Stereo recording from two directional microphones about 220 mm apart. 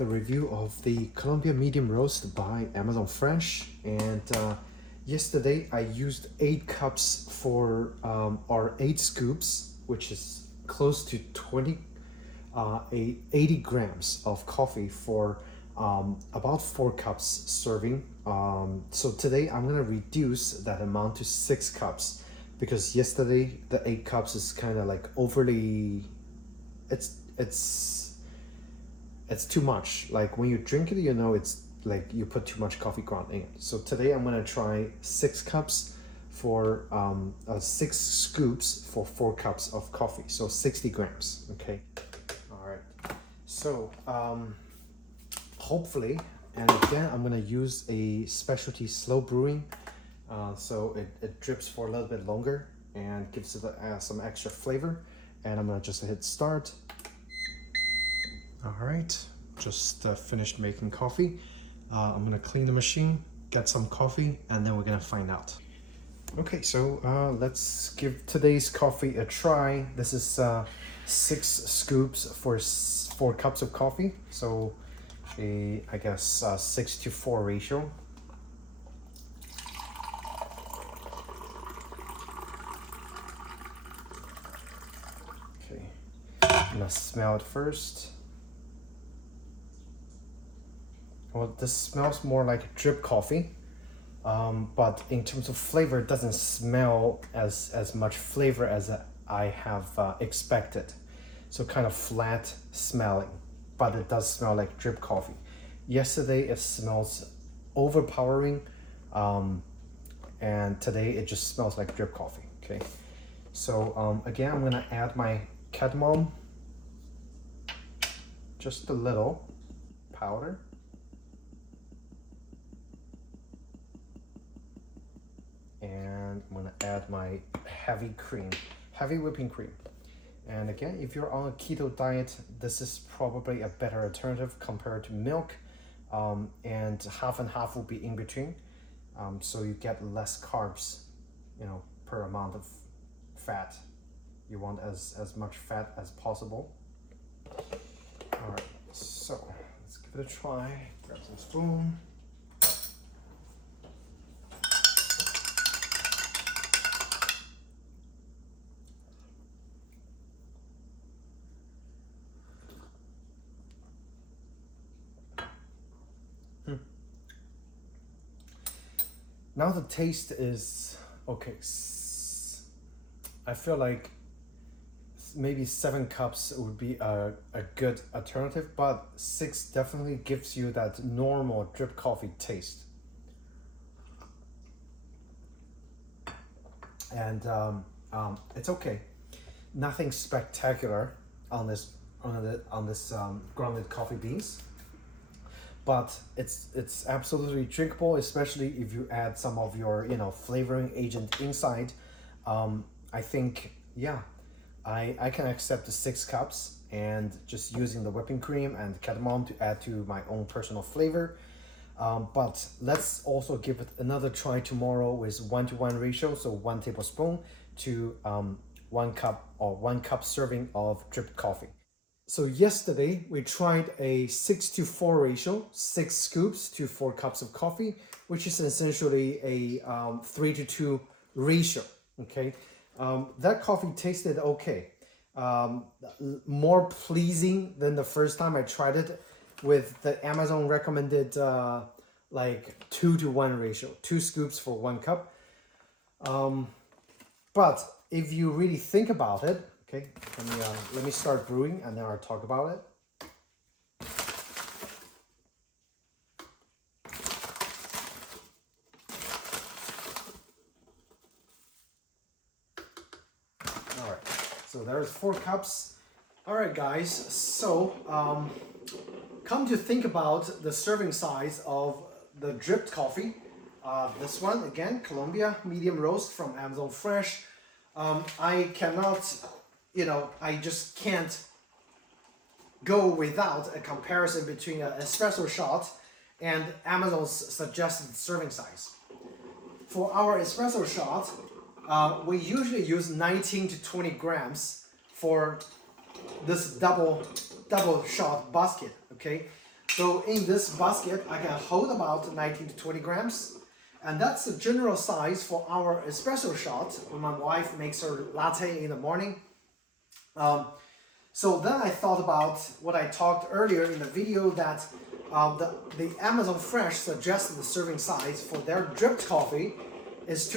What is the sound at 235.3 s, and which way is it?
Speech, 20° left (ahead or behind).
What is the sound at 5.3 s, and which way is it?
Speech, 20° left (ahead or behind).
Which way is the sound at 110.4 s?
20° left (ahead or behind).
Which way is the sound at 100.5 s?
25° left (ahead or behind).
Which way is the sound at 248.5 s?
20° left (ahead or behind).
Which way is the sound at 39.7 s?
20° left (ahead or behind).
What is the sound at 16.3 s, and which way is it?
Speech, 20° left (ahead or behind).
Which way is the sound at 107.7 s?
25° left (ahead or behind).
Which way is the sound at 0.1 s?
20° left (ahead or behind).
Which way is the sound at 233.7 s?
20° left (ahead or behind).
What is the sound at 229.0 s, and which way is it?
Speech, 20° left (ahead or behind).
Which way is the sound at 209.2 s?
20° left (ahead or behind).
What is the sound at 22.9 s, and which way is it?
Speech, 20° left (ahead or behind).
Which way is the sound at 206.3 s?
25° left (ahead or behind).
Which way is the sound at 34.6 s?
25° left (ahead or behind).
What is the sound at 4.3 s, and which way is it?
Speech, centre (ahead or behind).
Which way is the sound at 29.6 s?
20° left (ahead or behind).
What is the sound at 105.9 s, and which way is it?
Speech, 20° left (ahead or behind).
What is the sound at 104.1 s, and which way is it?
Speech, 20° left (ahead or behind).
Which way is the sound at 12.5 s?
20° left (ahead or behind).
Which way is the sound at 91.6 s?
20° left (ahead or behind).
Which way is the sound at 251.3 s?
20° left (ahead or behind).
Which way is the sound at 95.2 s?
25° left (ahead or behind).